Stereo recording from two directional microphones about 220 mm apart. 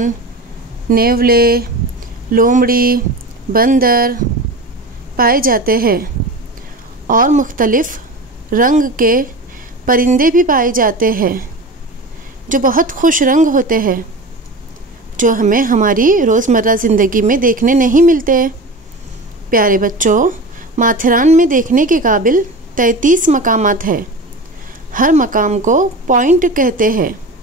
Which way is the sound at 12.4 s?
35° right (ahead or behind).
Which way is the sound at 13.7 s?
40° right (ahead or behind).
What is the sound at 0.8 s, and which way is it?
A woman's voice, 40° right (ahead or behind).